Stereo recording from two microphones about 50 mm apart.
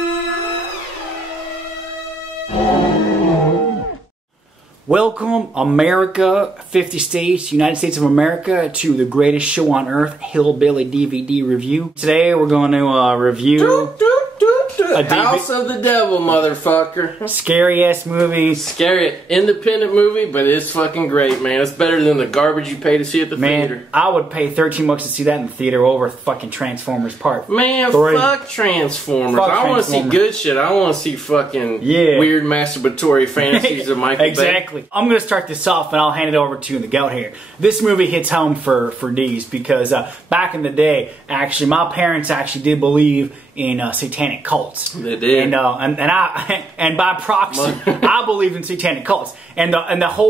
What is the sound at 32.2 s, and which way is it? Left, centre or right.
Speech, left.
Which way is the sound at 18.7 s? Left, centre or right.
Centre.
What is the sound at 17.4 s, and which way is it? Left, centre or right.
Speech, right.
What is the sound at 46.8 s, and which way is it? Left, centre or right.
Speech, centre.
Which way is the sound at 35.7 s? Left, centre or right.
Centre.